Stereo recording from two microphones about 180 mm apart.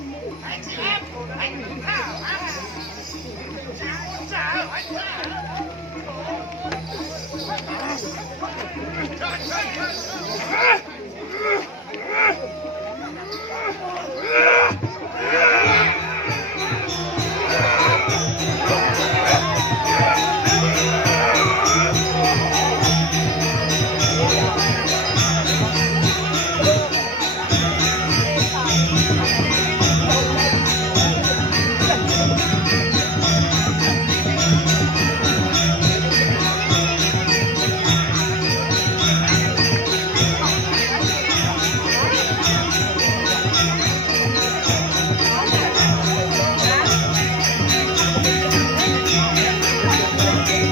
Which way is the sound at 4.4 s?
15° right (ahead or behind).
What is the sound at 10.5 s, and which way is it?
Chatter, 25° left (ahead or behind).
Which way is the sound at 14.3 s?
25° left (ahead or behind).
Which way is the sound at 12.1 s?
20° left (ahead or behind).